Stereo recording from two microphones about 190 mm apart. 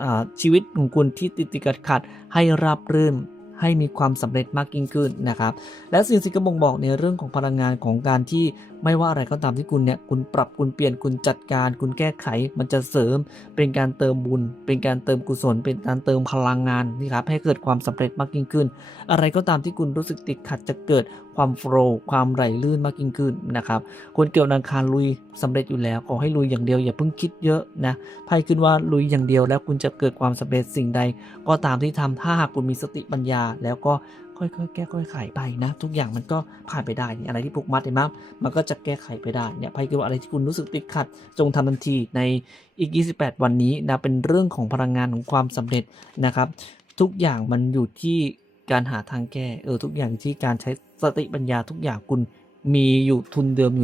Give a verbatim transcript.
ชีวิตของคุณที่ติดติดขัดขัดให้ราบรื่นให้มีความสำเร็จมากยิ่งขึ้นนะครับและสิ่งที่กระบ่งบอกในเรื่องของพลังงานของการที่ไม่ว่าอะไรก็ตามที่คุณเนี่ยคุณปรับคุณเปลี่ยนคุณจัดการคุณแก้ไขมันจะเสริมเป็นการเติมบุญเป็นการเติมกุศลเป็นการเติมพลังงานนะครับให้เกิดความสำเร็จมากยิ่งขึ้นอะไรก็ตามที่คุณรู้สึกติดขัดจะเกิดความโฟลว์ความไหลลื่นมากยิ่งขึ้นนะครับคนเกิดวันอังคารลุยสำเร็จอยู่แล้วขอให้ลุยอย่างเดียวอย่าเพิ่งคิดเยอะนะไพ่ขึ้นว่าลุยอย่างเดียวแล้วคุณจะเกิดความสำเร็จสิ่งใดก็ตามที่ทำถ้าหากคุณมีสติปัญญาแล้วก็ค่อยๆแก้ค่อยๆไขไปนะทุกอย่างมันก็ผ่านไปได้อะไรที่ผูกมัดเห็นไหมมันก็จะแก้ไขไปได้เนี่ยไพ่คือว่าอะไรที่คุณรู้สึกติดขัดจงทำทันทีในอีกยี่สิบแปดวันนี้นะเป็นเรื่องของพลังงานของความสำเร็จนะครับทุกอย่างมันอยู่ที่การหาทางแก้เออทุกอย่างที่การใช้สติปัญญาทุกอย่างคุณมีอยู่ทุนเดิมอยู่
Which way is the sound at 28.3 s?
25° left (ahead or behind).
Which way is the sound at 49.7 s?
15° left (ahead or behind).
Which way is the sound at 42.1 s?
Centre (ahead or behind).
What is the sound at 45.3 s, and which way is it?
Speech, 20° left (ahead or behind).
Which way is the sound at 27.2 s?
10° left (ahead or behind).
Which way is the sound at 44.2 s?
15° left (ahead or behind).